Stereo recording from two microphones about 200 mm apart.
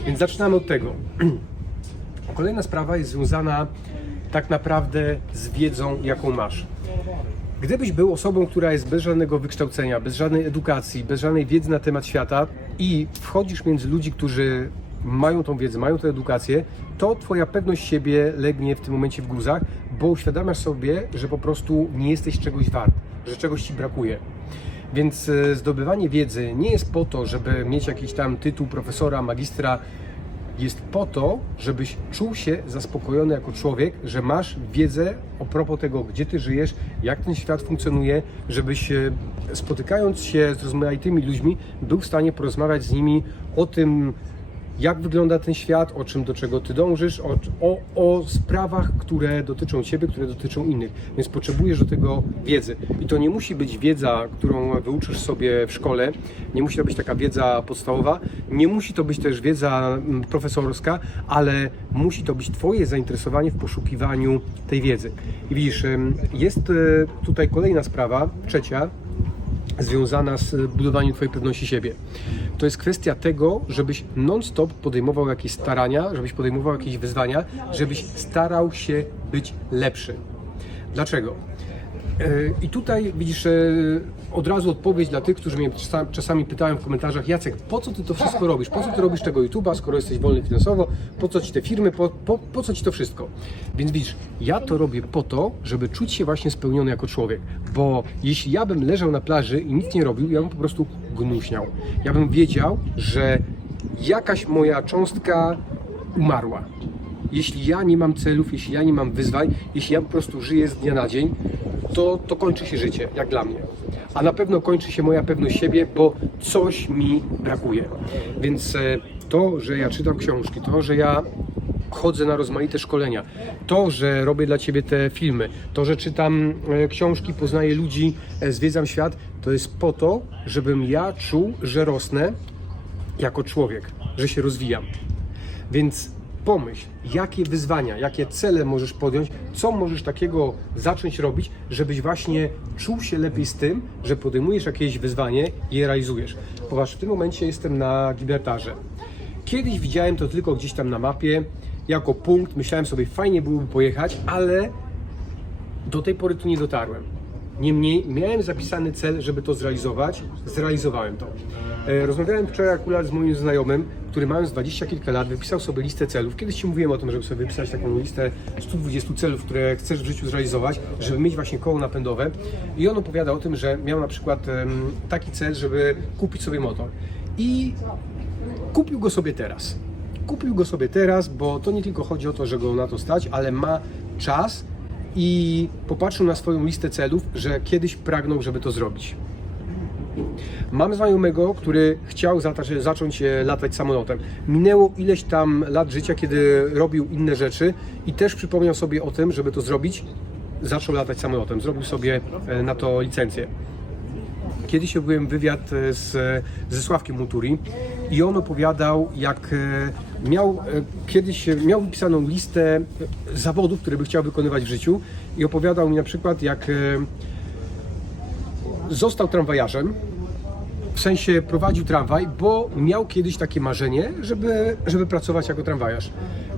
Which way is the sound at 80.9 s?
Centre (ahead or behind).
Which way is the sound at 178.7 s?
Centre (ahead or behind).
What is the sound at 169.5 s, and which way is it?
Speech, 10° left (ahead or behind).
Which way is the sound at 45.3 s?
5° left (ahead or behind).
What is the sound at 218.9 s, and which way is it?
Speech, 5° left (ahead or behind).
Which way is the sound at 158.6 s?
5° left (ahead or behind).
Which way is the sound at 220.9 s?
5° left (ahead or behind).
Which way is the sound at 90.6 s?
Centre (ahead or behind).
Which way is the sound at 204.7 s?
5° left (ahead or behind).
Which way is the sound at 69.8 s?
10° left (ahead or behind).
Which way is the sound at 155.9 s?
5° left (ahead or behind).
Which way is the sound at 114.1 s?
5° left (ahead or behind).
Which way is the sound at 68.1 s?
15° left (ahead or behind).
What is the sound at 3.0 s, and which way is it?
A man's voice, 15° left (ahead or behind).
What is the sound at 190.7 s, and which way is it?
Speech, 5° left (ahead or behind).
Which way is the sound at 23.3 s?
5° left (ahead or behind).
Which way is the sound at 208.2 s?
10° left (ahead or behind).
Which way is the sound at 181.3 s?
5° left (ahead or behind).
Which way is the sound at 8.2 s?
5° left (ahead or behind).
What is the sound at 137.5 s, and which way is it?
Speech, 15° left (ahead or behind).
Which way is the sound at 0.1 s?
5° left (ahead or behind).